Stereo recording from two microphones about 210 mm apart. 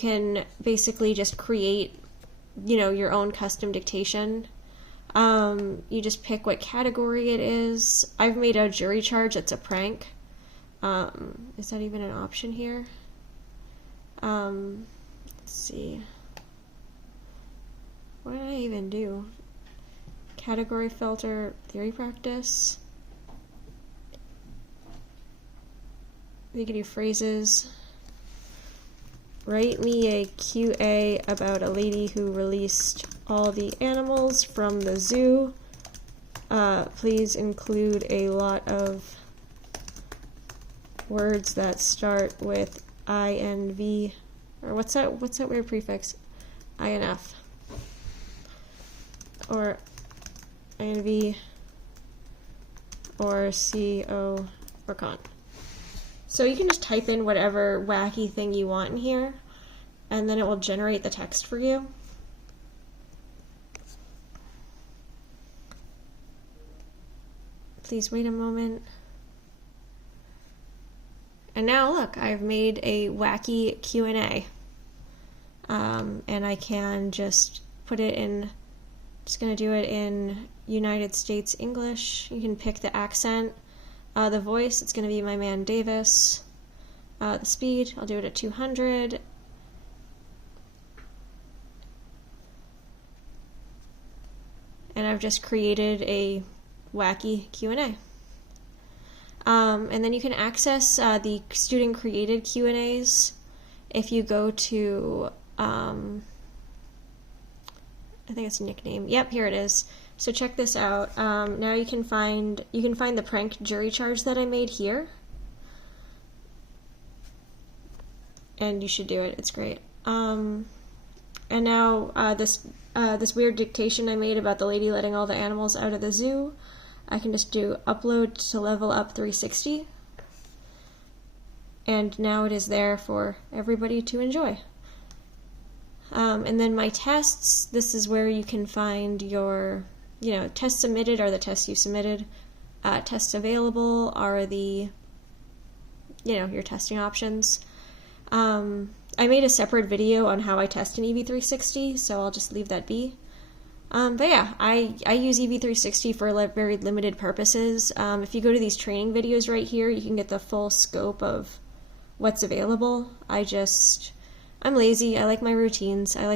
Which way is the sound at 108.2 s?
30° right (ahead or behind).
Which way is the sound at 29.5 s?
35° right (ahead or behind).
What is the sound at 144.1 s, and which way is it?
Speech, 30° right (ahead or behind).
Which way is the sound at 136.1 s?
30° right (ahead or behind).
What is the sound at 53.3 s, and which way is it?
Speech, 35° right (ahead or behind).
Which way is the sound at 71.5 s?
30° right (ahead or behind).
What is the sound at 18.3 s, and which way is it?
Speech, 30° right (ahead or behind).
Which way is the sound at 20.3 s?
30° right (ahead or behind).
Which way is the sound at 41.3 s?
30° right (ahead or behind).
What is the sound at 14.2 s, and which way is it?
Speech, 30° right (ahead or behind).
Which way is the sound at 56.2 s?
25° right (ahead or behind).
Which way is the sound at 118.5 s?
25° right (ahead or behind).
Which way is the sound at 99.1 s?
30° right (ahead or behind).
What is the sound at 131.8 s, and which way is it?
Speech, 20° right (ahead or behind).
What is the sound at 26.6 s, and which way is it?
Speech, 30° right (ahead or behind).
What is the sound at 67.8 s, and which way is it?
Speech, 30° right (ahead or behind).